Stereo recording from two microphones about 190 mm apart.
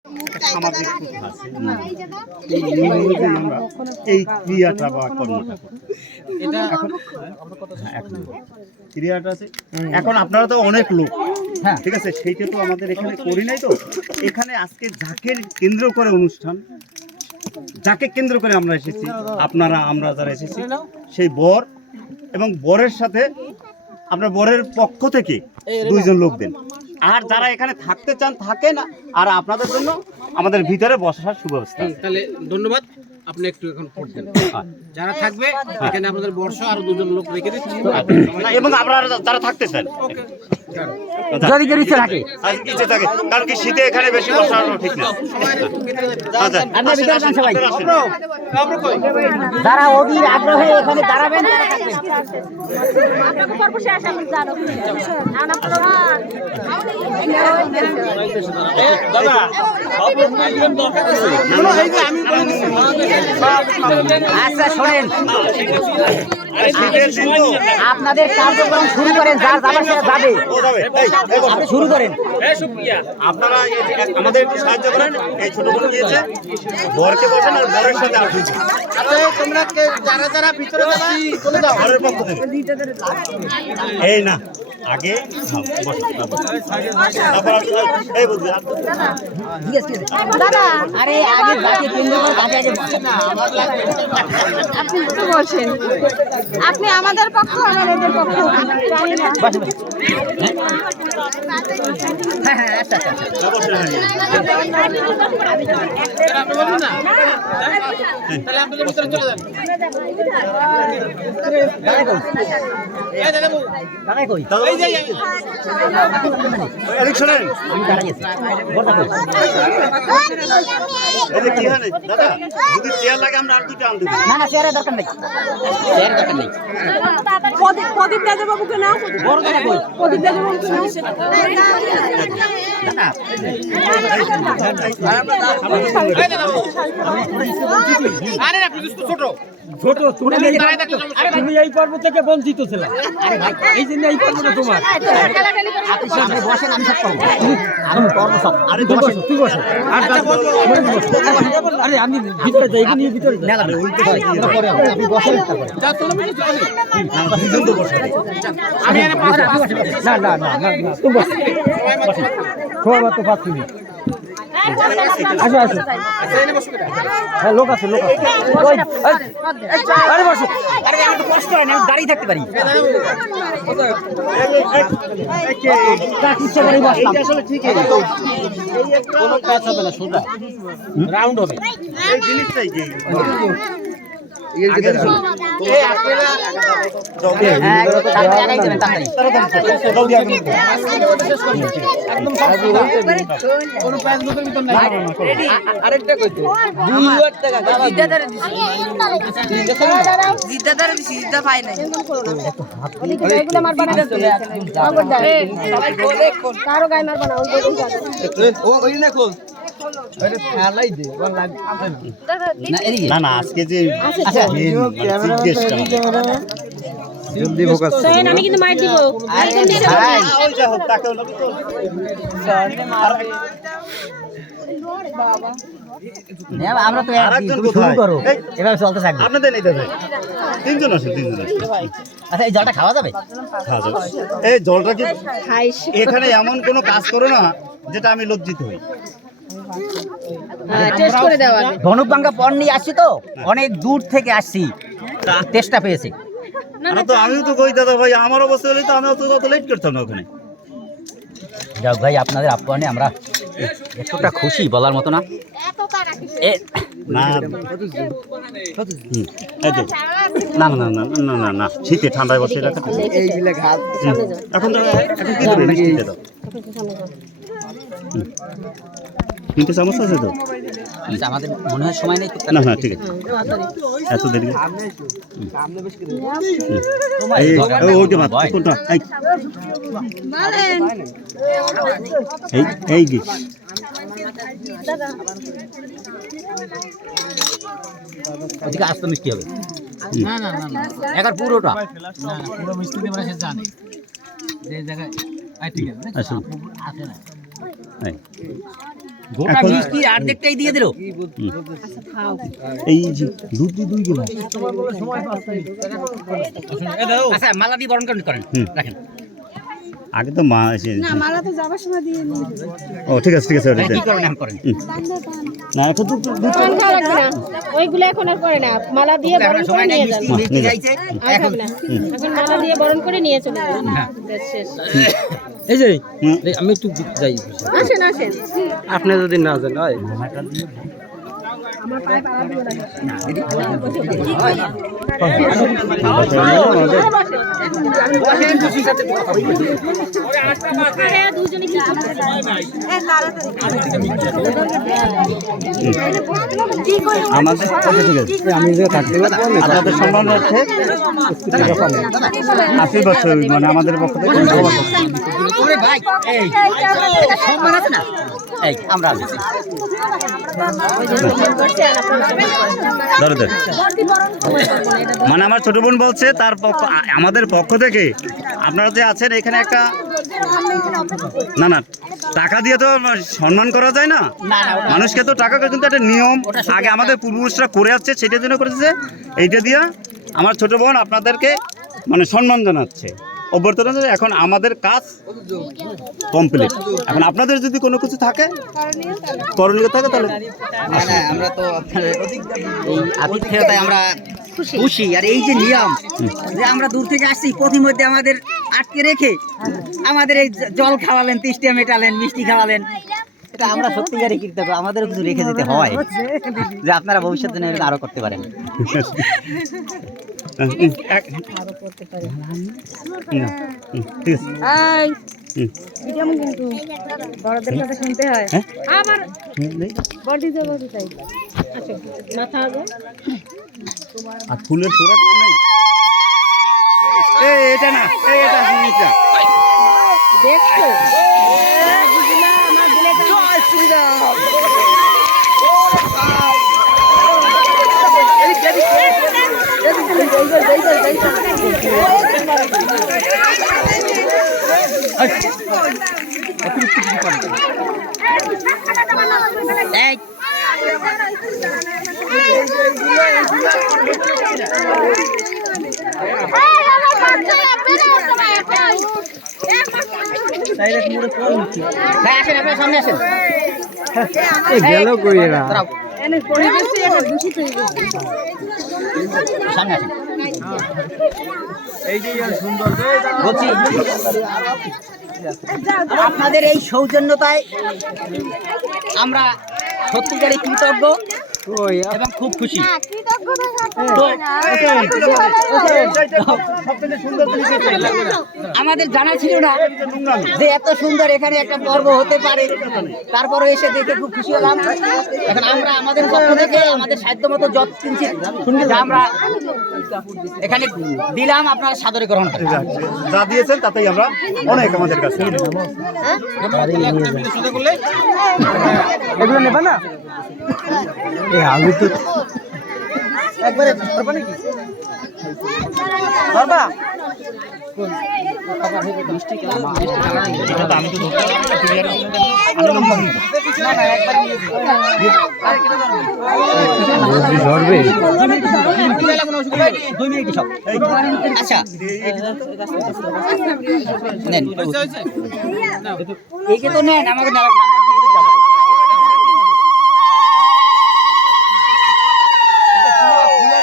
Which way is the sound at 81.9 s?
45° left (ahead or behind).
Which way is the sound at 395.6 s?
60° right (ahead or behind).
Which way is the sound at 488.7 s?
30° right (ahead or behind).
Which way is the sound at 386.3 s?
35° left (ahead or behind).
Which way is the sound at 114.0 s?
55° right (ahead or behind).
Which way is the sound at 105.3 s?
60° right (ahead or behind).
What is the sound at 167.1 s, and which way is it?
Speech, 10° right (ahead or behind).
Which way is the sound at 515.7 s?
55° left (ahead or behind).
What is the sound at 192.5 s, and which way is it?
Speech, 50° right (ahead or behind).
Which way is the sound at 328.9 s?
5° left (ahead or behind).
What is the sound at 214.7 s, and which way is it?
A woman's voice, 15° right (ahead or behind).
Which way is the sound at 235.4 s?
55° left (ahead or behind).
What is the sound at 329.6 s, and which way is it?
Speech, 30° right (ahead or behind).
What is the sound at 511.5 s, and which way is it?
Speech, 10° left (ahead or behind).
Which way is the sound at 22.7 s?
65° left (ahead or behind).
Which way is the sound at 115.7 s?
60° right (ahead or behind).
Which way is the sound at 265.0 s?
60° left (ahead or behind).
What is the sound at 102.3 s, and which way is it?
Speech, 55° right (ahead or behind).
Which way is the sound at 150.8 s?
50° left (ahead or behind).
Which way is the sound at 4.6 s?
65° left (ahead or behind).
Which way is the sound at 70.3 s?
40° left (ahead or behind).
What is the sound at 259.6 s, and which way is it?
Speech, 40° left (ahead or behind).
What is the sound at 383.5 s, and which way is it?
Speech, 50° left (ahead or behind).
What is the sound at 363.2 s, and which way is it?
Speech, 55° left (ahead or behind).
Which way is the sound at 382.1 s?
45° left (ahead or behind).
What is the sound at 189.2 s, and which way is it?
Speech, 45° left (ahead or behind).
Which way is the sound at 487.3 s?
45° left (ahead or behind).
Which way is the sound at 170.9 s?
45° right (ahead or behind).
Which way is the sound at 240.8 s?
55° left (ahead or behind).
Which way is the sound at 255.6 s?
60° left (ahead or behind).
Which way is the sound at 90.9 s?
30° right (ahead or behind).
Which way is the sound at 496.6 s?
25° right (ahead or behind).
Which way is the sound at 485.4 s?
20° left (ahead or behind).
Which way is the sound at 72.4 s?
45° left (ahead or behind).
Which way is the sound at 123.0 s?
45° left (ahead or behind).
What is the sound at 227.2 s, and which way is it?
Speech, 55° left (ahead or behind).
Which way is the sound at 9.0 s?
90° left.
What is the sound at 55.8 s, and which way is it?
Speech, 25° right (ahead or behind).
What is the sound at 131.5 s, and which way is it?
Speech, 45° left (ahead or behind).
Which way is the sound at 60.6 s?
40° left (ahead or behind).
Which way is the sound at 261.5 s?
Centre (ahead or behind).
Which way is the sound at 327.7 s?
70° right (ahead or behind).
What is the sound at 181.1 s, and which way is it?
Speech, 30° left (ahead or behind).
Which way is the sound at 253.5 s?
50° left (ahead or behind).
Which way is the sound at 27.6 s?
40° left (ahead or behind).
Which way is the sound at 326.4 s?
60° left (ahead or behind).